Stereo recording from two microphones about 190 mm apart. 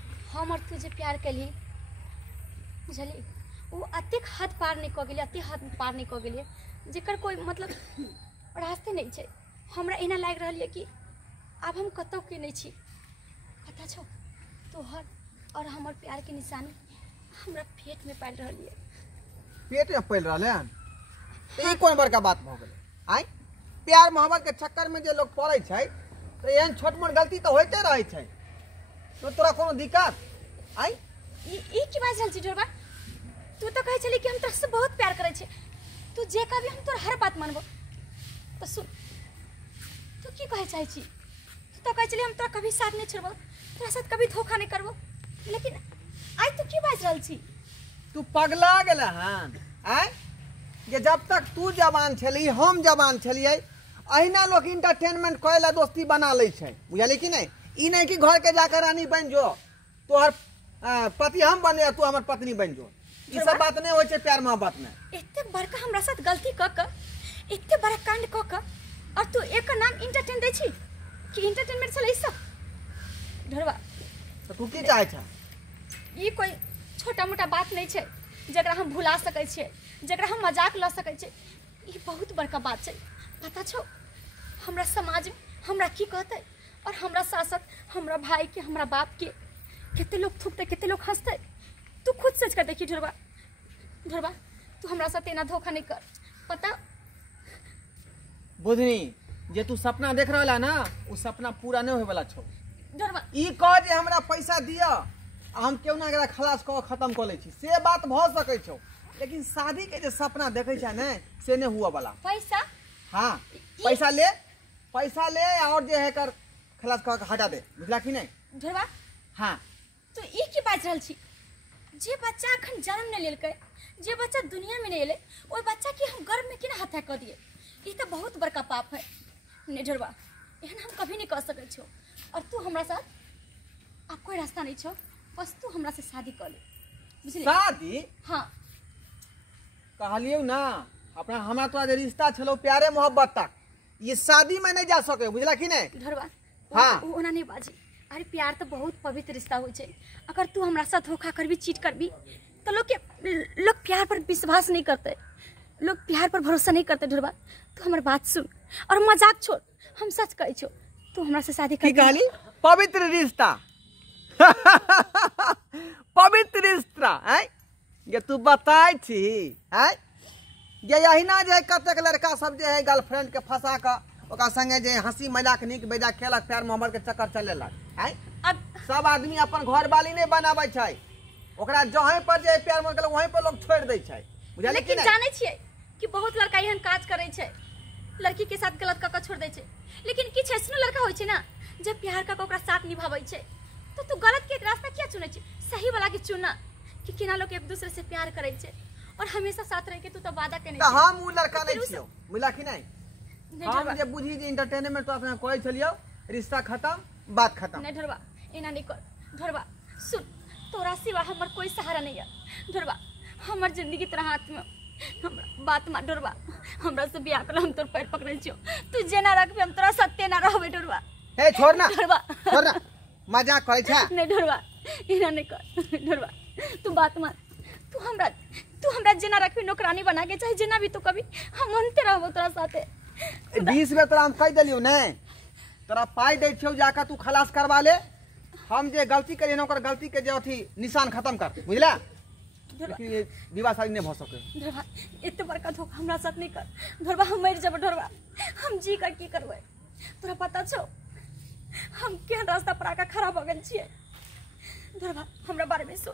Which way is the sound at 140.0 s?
10° right (ahead or behind).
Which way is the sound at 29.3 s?
15° right (ahead or behind).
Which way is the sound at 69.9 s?
5° left (ahead or behind).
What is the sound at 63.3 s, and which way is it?
A woman's voice, 5° left (ahead or behind).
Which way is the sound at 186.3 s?
5° left (ahead or behind).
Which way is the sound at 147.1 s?
Centre (ahead or behind).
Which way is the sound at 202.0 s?
15° right (ahead or behind).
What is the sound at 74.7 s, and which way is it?
Speech, 15° right (ahead or behind).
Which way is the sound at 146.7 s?
20° right (ahead or behind).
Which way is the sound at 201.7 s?
Centre (ahead or behind).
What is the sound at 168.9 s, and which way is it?
Speech, 15° right (ahead or behind).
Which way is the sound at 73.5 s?
Centre (ahead or behind).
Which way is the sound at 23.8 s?
25° right (ahead or behind).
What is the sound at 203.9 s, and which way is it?
Speech, 15° right (ahead or behind).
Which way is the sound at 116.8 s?
15° right (ahead or behind).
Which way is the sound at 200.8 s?
15° right (ahead or behind).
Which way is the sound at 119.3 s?
10° right (ahead or behind).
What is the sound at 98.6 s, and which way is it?
A man's voice, 5° right (ahead or behind).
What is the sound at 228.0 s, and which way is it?
Speech, centre (ahead or behind).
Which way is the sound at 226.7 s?
20° right (ahead or behind).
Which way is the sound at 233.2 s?
10° left (ahead or behind).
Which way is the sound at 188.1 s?
Centre (ahead or behind).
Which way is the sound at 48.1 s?
5° right (ahead or behind).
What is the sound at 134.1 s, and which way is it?
A woman's voice, centre (ahead or behind).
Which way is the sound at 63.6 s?
10° right (ahead or behind).